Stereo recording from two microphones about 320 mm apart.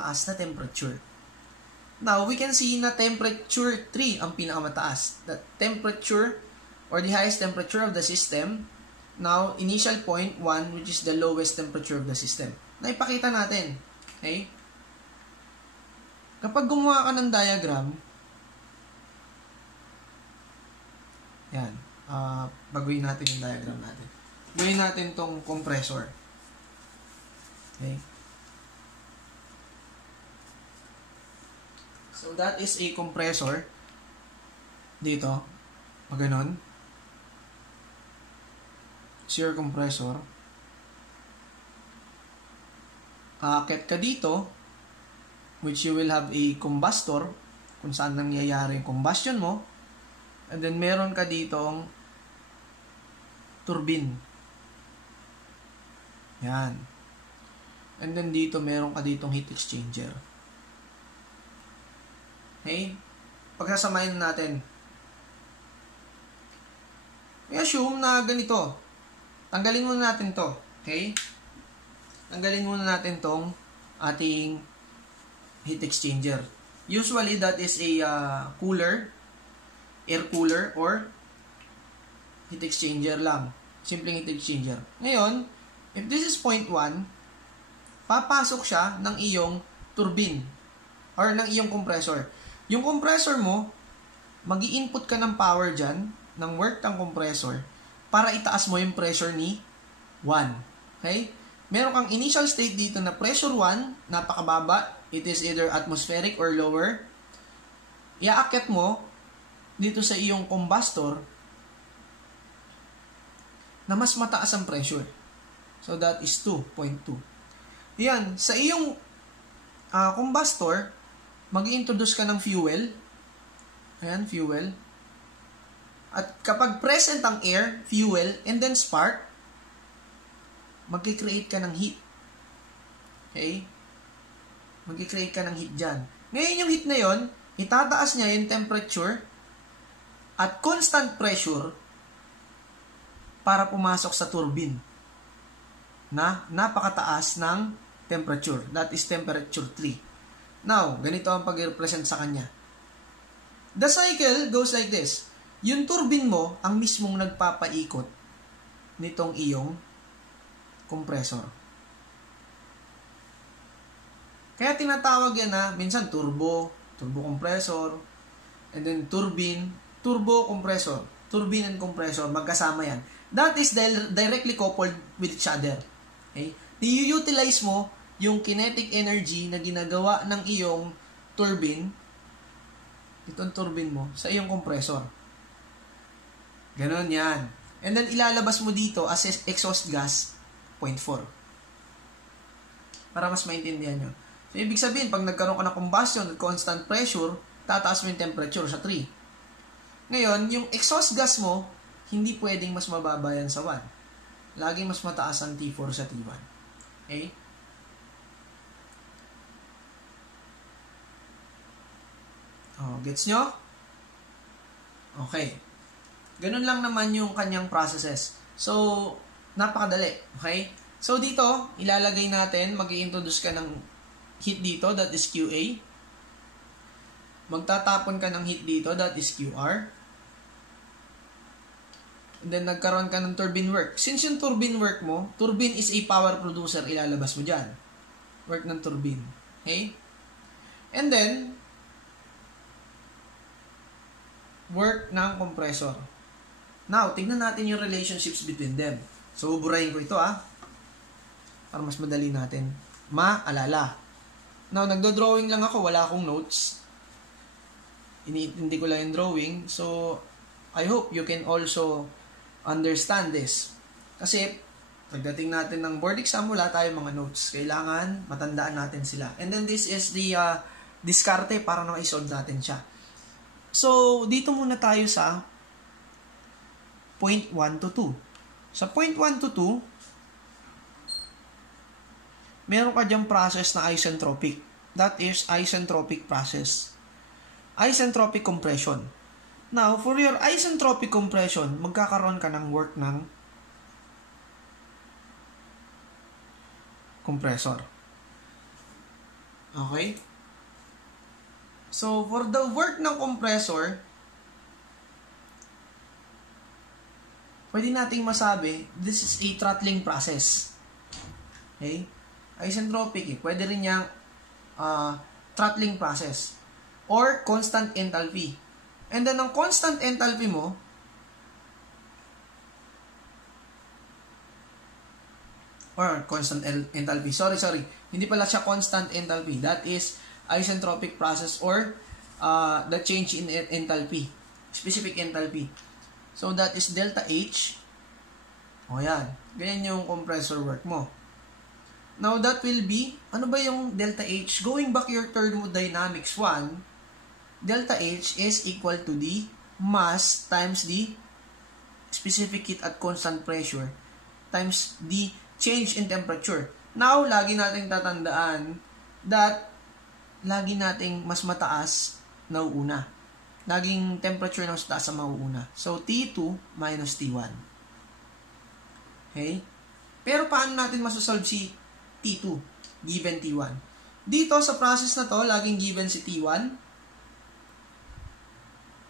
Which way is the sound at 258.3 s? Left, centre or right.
Centre.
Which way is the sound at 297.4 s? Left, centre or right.
Centre.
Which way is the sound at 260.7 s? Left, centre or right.
Centre.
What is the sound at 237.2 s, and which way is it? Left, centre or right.
A man's voice, centre.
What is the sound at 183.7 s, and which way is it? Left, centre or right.
Speech, centre.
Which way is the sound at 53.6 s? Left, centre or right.
Centre.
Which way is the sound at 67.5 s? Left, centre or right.
Centre.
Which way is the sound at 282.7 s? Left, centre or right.
Centre.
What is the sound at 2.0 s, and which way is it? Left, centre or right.
Speech, centre.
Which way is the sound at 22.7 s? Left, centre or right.
Centre.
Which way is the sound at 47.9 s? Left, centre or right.
Centre.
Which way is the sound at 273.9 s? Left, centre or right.
Centre.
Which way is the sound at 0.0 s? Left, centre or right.
Centre.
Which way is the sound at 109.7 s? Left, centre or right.
Centre.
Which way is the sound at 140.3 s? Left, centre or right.
Centre.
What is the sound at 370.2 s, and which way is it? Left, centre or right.
Speech, centre.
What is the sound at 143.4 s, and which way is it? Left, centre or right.
Speech, centre.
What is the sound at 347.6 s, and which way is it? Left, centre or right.
Speech, centre.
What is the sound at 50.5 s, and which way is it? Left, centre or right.
Speech, centre.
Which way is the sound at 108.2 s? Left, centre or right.
Centre.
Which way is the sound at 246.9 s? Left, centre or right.
Centre.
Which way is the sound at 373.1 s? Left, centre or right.
Centre.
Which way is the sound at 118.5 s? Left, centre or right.
Centre.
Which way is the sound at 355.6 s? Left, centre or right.
Centre.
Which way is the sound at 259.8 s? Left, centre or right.
Right.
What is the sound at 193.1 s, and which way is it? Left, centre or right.
Speech, centre.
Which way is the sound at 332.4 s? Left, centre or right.
Centre.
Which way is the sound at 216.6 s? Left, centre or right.
Centre.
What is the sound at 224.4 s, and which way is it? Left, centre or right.
Speech, centre.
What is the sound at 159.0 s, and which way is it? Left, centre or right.
Speech, centre.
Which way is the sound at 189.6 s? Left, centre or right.
Centre.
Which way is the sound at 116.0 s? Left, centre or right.
Centre.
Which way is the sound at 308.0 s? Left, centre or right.
Centre.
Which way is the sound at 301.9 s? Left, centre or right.
Centre.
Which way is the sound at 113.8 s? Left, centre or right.
Centre.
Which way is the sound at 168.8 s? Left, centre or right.
Centre.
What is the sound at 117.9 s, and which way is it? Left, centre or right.
Speech, centre.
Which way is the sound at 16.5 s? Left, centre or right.
Centre.